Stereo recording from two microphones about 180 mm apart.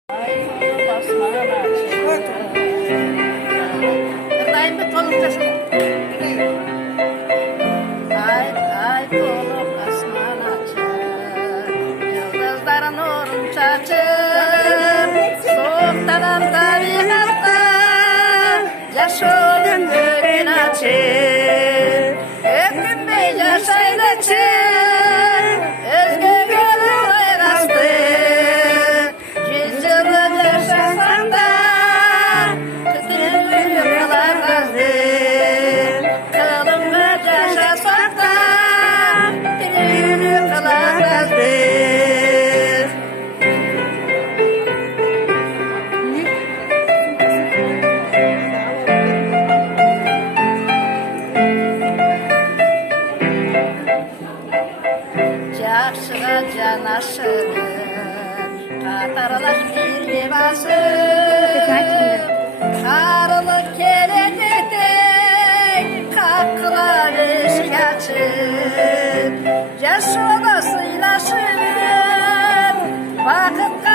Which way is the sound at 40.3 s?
Centre (ahead or behind).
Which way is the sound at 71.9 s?
10° left (ahead or behind).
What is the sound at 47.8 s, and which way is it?
Music, 55° right (ahead or behind).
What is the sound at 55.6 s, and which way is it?
Female singing, 25° left (ahead or behind).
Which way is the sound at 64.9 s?
25° left (ahead or behind).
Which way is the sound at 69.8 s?
15° left (ahead or behind).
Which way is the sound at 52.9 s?
55° right (ahead or behind).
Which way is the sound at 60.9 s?
20° left (ahead or behind).